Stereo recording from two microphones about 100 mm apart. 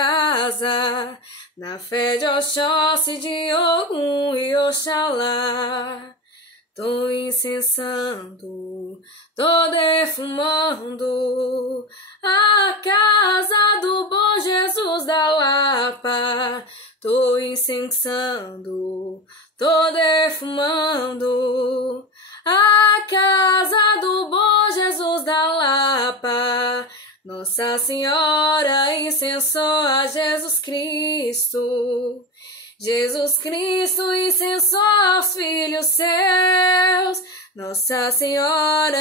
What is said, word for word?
casa, na fé de Oxóssi, de Ogum e Oxalá. Tô incensando, tô defumando a casa do bom Jesus da Lapa. Tô incensando, tô defumando a casa do bom Jesus da Lapa. Nossa Senhora incensou a Jesus Cristo. Jesus Cristo incensou aos filhos seus. Nossa Senhora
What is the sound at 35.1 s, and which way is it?
Female singing, 35° left (ahead or behind).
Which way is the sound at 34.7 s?
50° left (ahead or behind).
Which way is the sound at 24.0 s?
60° left (ahead or behind).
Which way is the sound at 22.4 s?
45° left (ahead or behind).